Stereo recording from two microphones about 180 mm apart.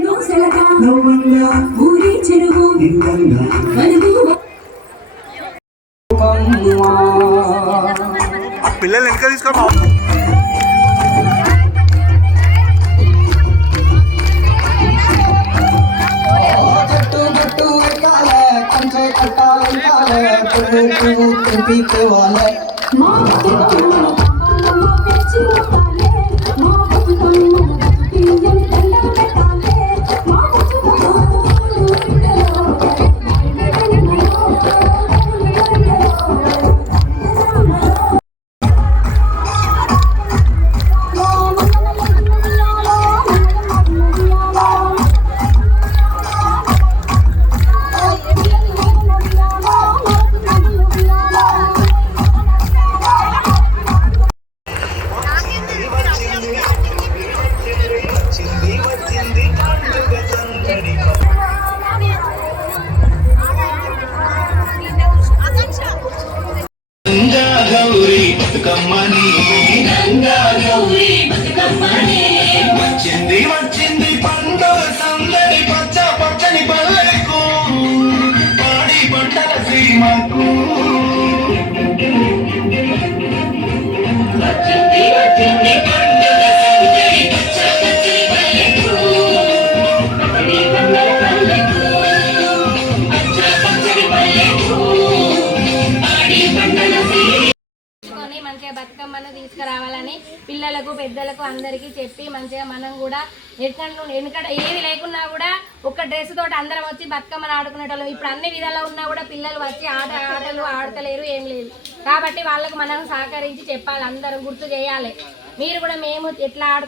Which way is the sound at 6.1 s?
50° left (ahead or behind).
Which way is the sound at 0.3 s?
70° right (ahead or behind).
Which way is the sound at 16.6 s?
50° left (ahead or behind).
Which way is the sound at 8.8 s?
20° right (ahead or behind).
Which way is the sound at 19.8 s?
70° left (ahead or behind).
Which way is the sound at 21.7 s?
50° left (ahead or behind).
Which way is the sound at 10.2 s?
55° left (ahead or behind).